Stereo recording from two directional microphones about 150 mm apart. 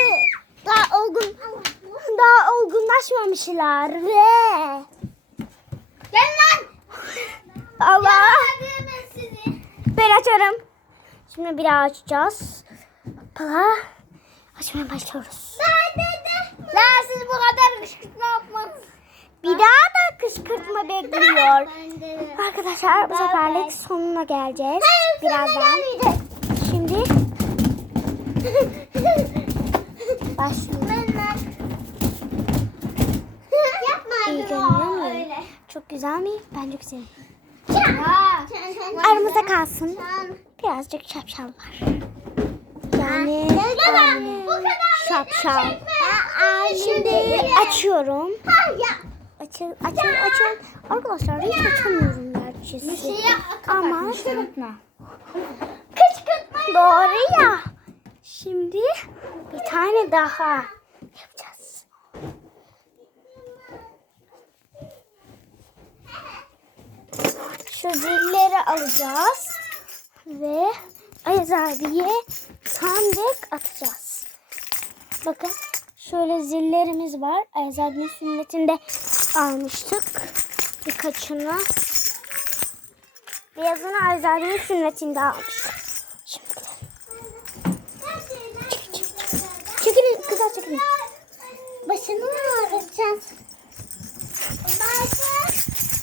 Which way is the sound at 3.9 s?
25° right (ahead or behind).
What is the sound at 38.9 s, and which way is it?
A child's voice, 10° right (ahead or behind).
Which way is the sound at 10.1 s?
15° right (ahead or behind).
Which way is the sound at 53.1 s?
30° right (ahead or behind).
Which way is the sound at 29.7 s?
35° right (ahead or behind).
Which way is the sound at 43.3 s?
20° right (ahead or behind).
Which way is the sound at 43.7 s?
35° right (ahead or behind).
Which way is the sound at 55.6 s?
5° left (ahead or behind).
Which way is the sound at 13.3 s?
10° left (ahead or behind).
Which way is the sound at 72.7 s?
25° right (ahead or behind).